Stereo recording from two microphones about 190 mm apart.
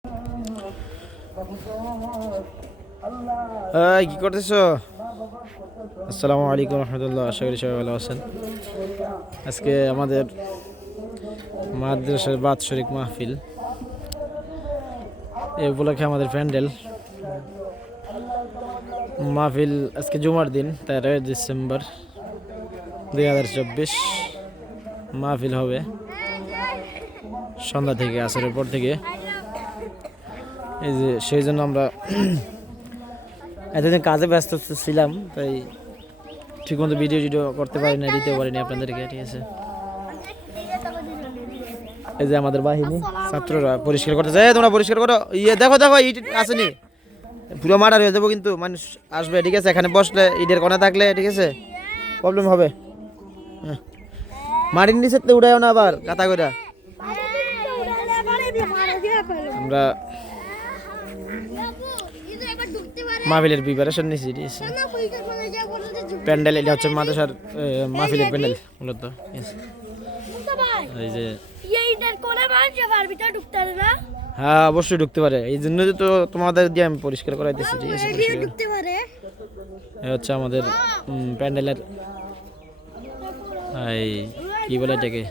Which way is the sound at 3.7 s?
5° left (ahead or behind).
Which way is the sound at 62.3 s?
45° left (ahead or behind).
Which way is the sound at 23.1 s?
Centre (ahead or behind).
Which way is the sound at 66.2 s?
Centre (ahead or behind).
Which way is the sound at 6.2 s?
5° right (ahead or behind).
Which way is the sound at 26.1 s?
15° left (ahead or behind).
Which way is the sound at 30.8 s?
5° left (ahead or behind).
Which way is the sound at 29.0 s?
20° left (ahead or behind).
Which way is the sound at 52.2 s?
15° right (ahead or behind).